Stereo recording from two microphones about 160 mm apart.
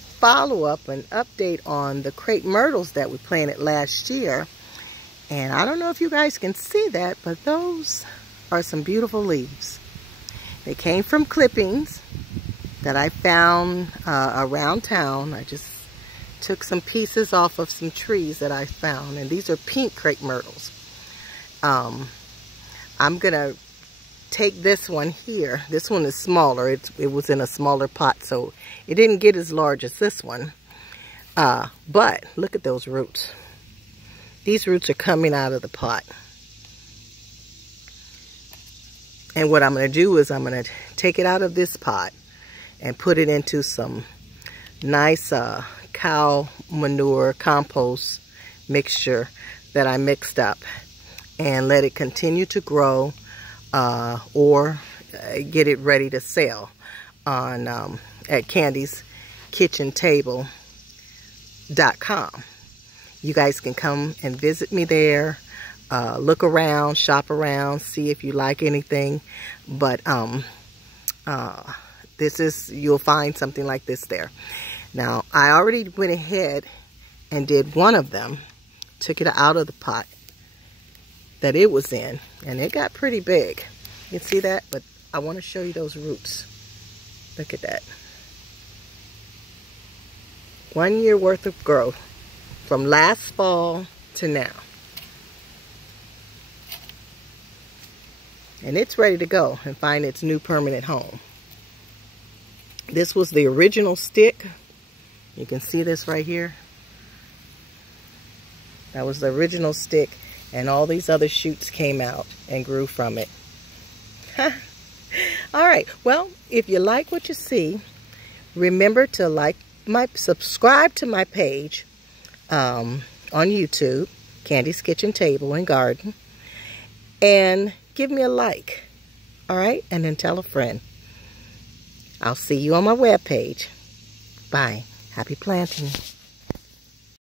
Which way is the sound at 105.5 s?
30° left (ahead or behind).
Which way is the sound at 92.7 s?
25° left (ahead or behind).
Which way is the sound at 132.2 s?
30° left (ahead or behind).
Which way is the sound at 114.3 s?
25° left (ahead or behind).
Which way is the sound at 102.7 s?
50° left (ahead or behind).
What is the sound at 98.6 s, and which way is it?
Speech, 25° left (ahead or behind).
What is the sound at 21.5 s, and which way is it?
Speech, 20° left (ahead or behind).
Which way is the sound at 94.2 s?
30° left (ahead or behind).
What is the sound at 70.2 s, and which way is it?
Speech, 30° left (ahead or behind).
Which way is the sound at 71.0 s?
15° left (ahead or behind).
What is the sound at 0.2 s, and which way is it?
Speech, 25° left (ahead or behind).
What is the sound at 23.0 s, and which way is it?
Speech, 20° left (ahead or behind).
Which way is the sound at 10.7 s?
15° left (ahead or behind).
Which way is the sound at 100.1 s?
45° left (ahead or behind).